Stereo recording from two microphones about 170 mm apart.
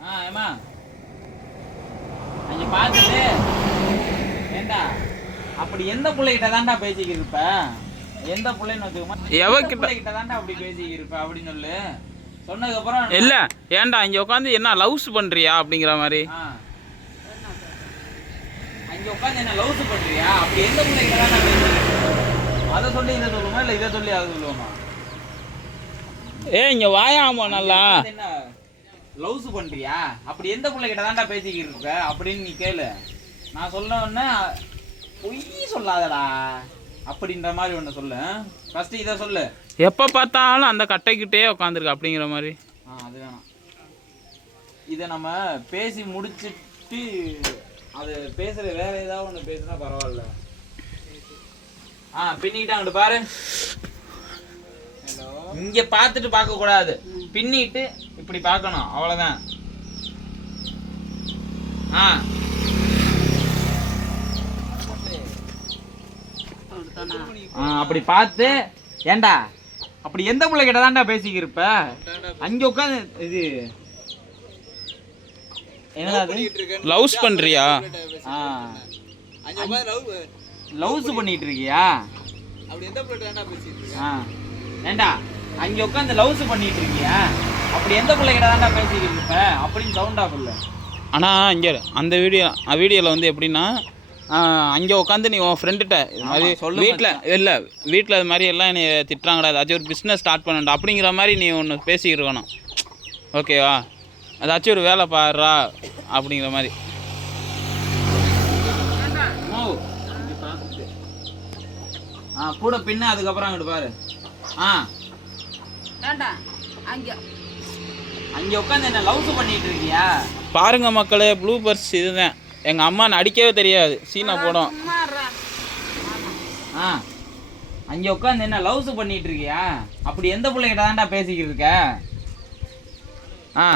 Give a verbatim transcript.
ஆ ஏமா நீங்க பாத்துட்டு ஏண்டா அப்படி எந்த புள்ளைகிட்ட தான்டா பேசிக்கிட்டு இருப்ப? எந்த புள்ளைன்னு வச்சுக்கோமா, எவகிட்ட தான்டா அப்படி பேசிக்கிட்டு இருப்ப அப்படின்னு சொல்லு. சொன்னதுக்கு அப்புறம் இல்ல ஏன்டா இங்க உட்காந்து என்ன லவ்ஸ் பண்றியா அப்படிங்கிற மாதிரி. அங்க உட்காந்து என்ன லவ்ஸ் பண்றியா அப்படி எந்த புள்ளைகிட்ட தான்டா பேசிக்கிட்டு? அதை சொல்லி இதை சொல்லுமா இல்ல இதை சொல்லி அதை சொல்லுவோமா? ஏ இங்க வாயாமா நல்லா என்ன லவ்ஸ் பண்றியா அப்படி எந்த புள்ளைகிட்ட தான்டா பேசிக்கிட்டு இருக்க அப்படின்னு நீ கேளு. நான் சொன்னோன்னே பொய் சொல்லாதடா அப்படின்ற மாதிரி ஒன்று சொல்லு. ஃபர்ஸ்ட் இதை சொல்லு. எப்போ பார்த்தாலும் அந்த கட்டைக்கிட்டே உட்காந்துருக்கு அப்படிங்கிற மாதிரி. ஆ அது வேணாம். இதை நம்ம பேசி முடிச்சுட்டு அது பேசுகிற வேற ஏதாவது ஒன்று பேசுனா பரவாயில்ல. ஆ பின்னிக்கிட்டு அங்கிட்டு பாரு. இங்கே பார்த்துட்டு பார்க்கக்கூடாது, பின்னிட்டு இப்படி பார்க்கணும், அவ்வளோதான். ஆ அப்படி பார்த்து ஏண்டா அப்படி எந்த பிள்ளை கிட்ட தான்டா பேசிக்கிட்டு இருப்ப? அங்க உட்காந்து இது என்னடா லவ்ஸ் பண்றியா? லவ்ஸ் பண்ணிட்டு இருக்கியா? அப்படி எந்த பிள்ளை தான்டா பேசிட்டு இருக்கியா? ஏண்டா அங்க உட்காந்து லவ்ஸ் பண்ணிட்டு இருக்கியா? அப்படி எந்த பிள்ளை கிட்ட தான்டா பேசிக்கிட்டு இருப்ப அப்படின்னு சவுண்டா சொல்லு. ஆனா இங்க அந்த வீடியோ வீடியோல வந்து எப்படின்னா அங்கே உட்காந்து நீ உன் ஃப்ரெண்டுகிட்ட அது வீட்டில் இல்லை வீட்டில் அது மாதிரி எல்லாம் நீ திட்டுறாங்கடா, ஏதாச்சும் ஒரு பிஸ்னஸ் ஸ்டார்ட் பண்ணண்டா அப்படிங்கிற மாதிரி நீ ஒன்று பேசிக்கிட்டு இருக்கணும். ஓகேவா? ஏதாச்சும் ஒரு வேலை பாடுறா அப்படிங்கிற மாதிரி. ஆ கூட பின்ன அதுக்கப்புறம் அங்கிட்டு பாரு. ஆ அங்கே அங்கே உட்காந்து என்ன லவ்ஸ் பண்ணிட்டு இருக்கியா? பாருங்க மக்களே, ப்ளூ பர்ஸ் இதுதான். எங்கள் அம்மா நடிக்கவே தெரியாது, சீனா போடும். ஆ அங்கே உட்காந்து என்ன லவ்ஸ் பண்ணிட்டு இருக்கியா? அப்படி எந்த பிள்ளைகிட்ட தான்டா பேசிக்கிட்டு இருக்க? ஆ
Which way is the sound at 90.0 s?
5° right (ahead or behind).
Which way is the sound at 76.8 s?
5° left (ahead or behind).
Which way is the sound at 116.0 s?
Centre (ahead or behind).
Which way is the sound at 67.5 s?
Centre (ahead or behind).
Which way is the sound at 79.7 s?
55° left (ahead or behind).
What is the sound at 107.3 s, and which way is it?
Vehicle, 40° left (ahead or behind).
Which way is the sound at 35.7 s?
10° left (ahead or behind).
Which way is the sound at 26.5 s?
35° left (ahead or behind).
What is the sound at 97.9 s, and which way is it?
Speech, centre (ahead or behind).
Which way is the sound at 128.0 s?
10° right (ahead or behind).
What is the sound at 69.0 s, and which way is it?
Speech, 15° right (ahead or behind).